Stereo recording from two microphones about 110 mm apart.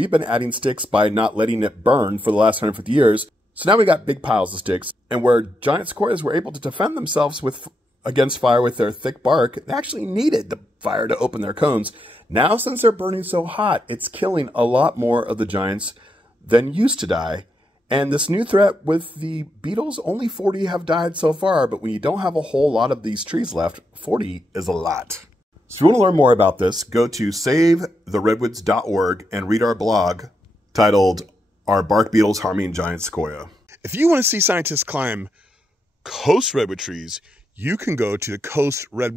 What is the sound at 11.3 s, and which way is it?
Speech, 45° right (ahead or behind).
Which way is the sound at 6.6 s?
45° right (ahead or behind).